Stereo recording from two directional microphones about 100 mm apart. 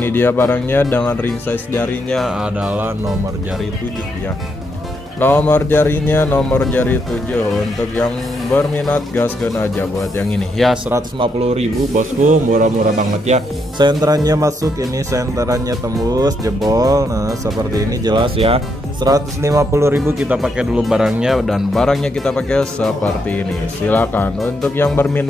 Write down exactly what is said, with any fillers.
Ini dia barangnya dengan ring size jarinya adalah nomor jari tujuh ya. Nomor jarinya nomor jari tujuh. Untuk yang berminat gaskeun aja buat yang ini ya. Seratus lima puluh ribu bosku, murah-murah banget ya. Senterannya masuk, ini senterannya tembus jebol. Nah seperti ini jelas ya. Seratus lima puluh ribu kita pakai dulu barangnya, dan barangnya kita pakai seperti ini. Silakan untuk yang berminat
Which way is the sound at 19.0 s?
40° right (ahead or behind).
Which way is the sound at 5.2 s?
15° left (ahead or behind).